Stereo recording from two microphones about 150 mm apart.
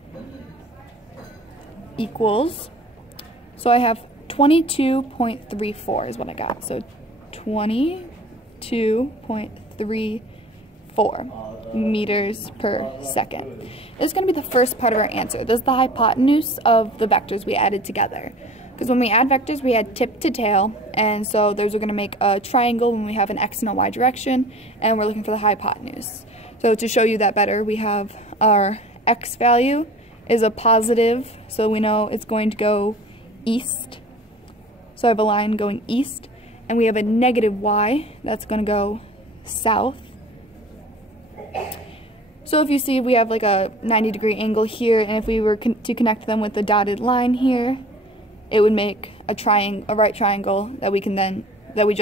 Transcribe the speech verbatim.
equals, so I have twenty-two point three four is what I got. So twenty-two point three four meters per second. This is going to be the first part of our answer. This is the hypotenuse of the vectors we added together. Because when we add vectors, we add tip to tail, and so those are going to make a triangle when we have an x and a y direction, and we're looking for the hypotenuse. So to show you that better, we have our x value is a positive, so we know it's going to go east. So I have a line going east, and we have a negative y that's going to go south. So if you see, we have like a ninety degree angle here, and if we were con to connect them with the dotted line here, it would make a triangle, a right triangle that we can then that we just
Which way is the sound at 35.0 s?
35° left (ahead or behind).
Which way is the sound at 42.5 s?
40° left (ahead or behind).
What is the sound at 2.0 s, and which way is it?
A woman's voice, 35° left (ahead or behind).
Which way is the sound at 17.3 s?
40° left (ahead or behind).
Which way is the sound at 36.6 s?
50° left (ahead or behind).